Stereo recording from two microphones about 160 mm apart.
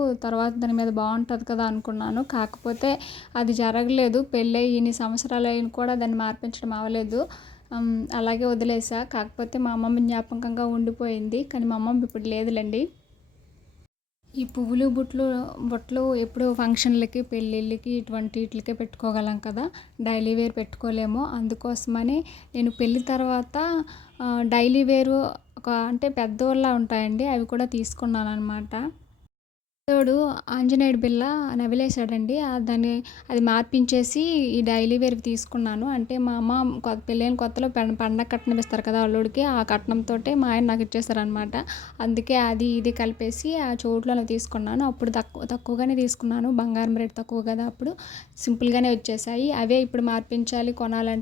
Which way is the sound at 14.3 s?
30° left (ahead or behind).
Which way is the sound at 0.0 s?
30° left (ahead or behind).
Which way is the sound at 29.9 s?
55° left (ahead or behind).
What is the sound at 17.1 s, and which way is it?
A woman's voice, 50° left (ahead or behind).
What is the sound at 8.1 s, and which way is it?
A woman's voice, 35° left (ahead or behind).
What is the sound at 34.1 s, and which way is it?
A woman's voice, 50° left (ahead or behind).